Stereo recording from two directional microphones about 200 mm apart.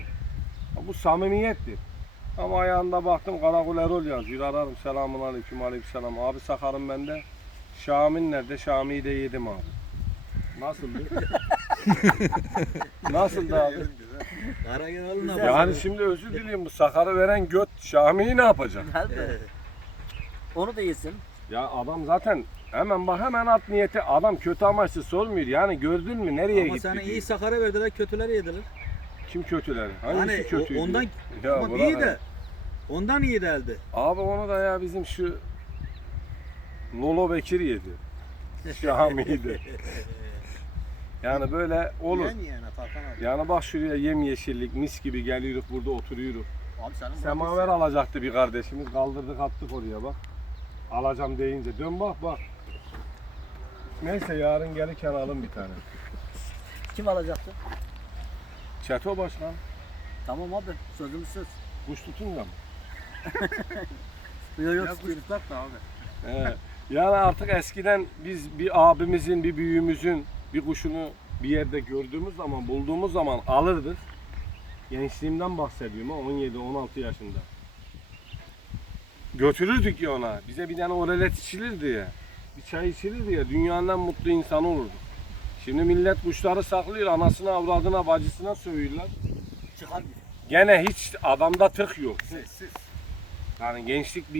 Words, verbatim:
Bu samimiyettir. Ama ayağında baktım Karakul Erol yazıyor. Ararım, selamun aleyküm, aleykümselam. Abi sakarım bende. Şamil nerede? Şami'yi de yedim abi. Nasıldı? Nasıldı abi? Yani şimdi özür dileyim, bu sakarı veren göt Şami'yi ne yapacak? Onu da yesin. Ya adam zaten hemen bak hemen at niyeti, adam kötü amaçlı sormuyor. Yani gördün mü nereye ama gitti? Ama sana iyi sakarı verdiler, kötüleri yediler. Kim kötüleri? Hangisi yani kötüydü? Ondan ya ama iyi de. Ondan iyi deldi. Abi onu da ya bizim şu Lolo Bekir yedi. Şami'ydi. Yani böyle olur. Yani, yani, yani bak şuraya yemyeşillik mis gibi geliyoruz, burada oturuyoruz. Semaver alacaktı bir kardeşimiz, kaldırdık attık oraya bak. Alacağım deyince dön bak bak. Neyse yarın gelirken alın bir tane. Kim alacaktı? Çeto başkan. Tamam abi, sözümüz söz. Kuş tutun da mı? Yok yok, kuş tutak da abi. Ee, yani artık eskiden biz bir abimizin, bir büyüğümüzün bir kuşunu bir yerde gördüğümüz zaman, bulduğumuz zaman alırdık. Gençliğimden bahsediyorum ha, on yedi on altı yaşında. Götürürdük ya ona, bize bir tane orelet içilirdi ya. Bir çay içilirdi ya, dünyanın en mutlu insanı olurdu. Şimdi millet kuşları saklıyor, anasına, avradına, bacısına sövüyorlar. Çıkar. Gene hiç adamda tık yok. Sessiz. Yani gençlik bir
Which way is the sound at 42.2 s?
15° left (ahead or behind).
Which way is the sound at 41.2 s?
Centre (ahead or behind).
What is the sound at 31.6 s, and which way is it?
Speech, 60° left (ahead or behind).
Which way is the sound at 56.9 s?
10° left (ahead or behind).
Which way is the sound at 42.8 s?
Centre (ahead or behind).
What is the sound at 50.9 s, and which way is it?
Speech, centre (ahead or behind).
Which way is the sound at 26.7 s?
55° left (ahead or behind).